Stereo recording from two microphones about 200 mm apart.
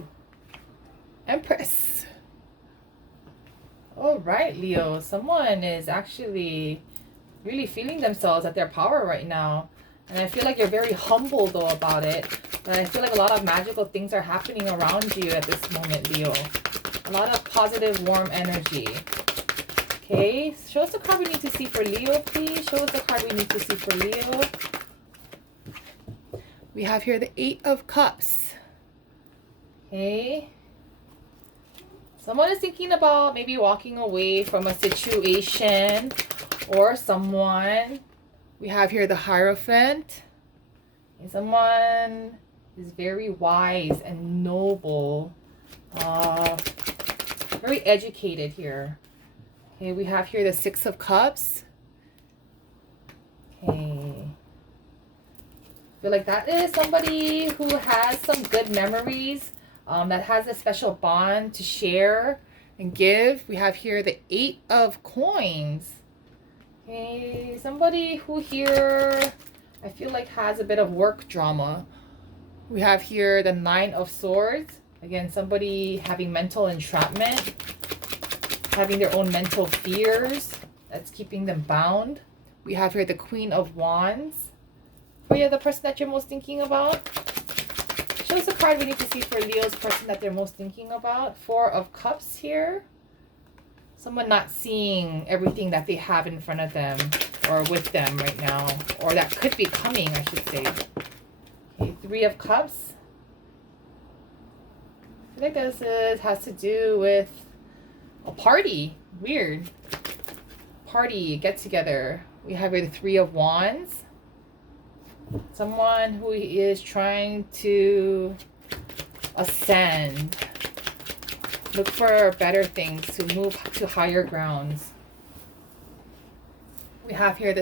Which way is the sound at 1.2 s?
50° right (ahead or behind).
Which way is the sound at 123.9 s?
50° right (ahead or behind).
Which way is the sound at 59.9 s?
50° right (ahead or behind).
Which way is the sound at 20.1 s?
50° right (ahead or behind).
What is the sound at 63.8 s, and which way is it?
Speech, 60° right (ahead or behind).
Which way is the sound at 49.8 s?
45° right (ahead or behind).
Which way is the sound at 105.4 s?
45° right (ahead or behind).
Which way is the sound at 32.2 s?
50° right (ahead or behind).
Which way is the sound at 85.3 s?
45° right (ahead or behind).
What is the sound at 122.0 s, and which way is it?
Speech, 50° right (ahead or behind).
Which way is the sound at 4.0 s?
45° right (ahead or behind).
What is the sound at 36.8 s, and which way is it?
A woman's voice, 45° right (ahead or behind).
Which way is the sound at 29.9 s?
50° right (ahead or behind).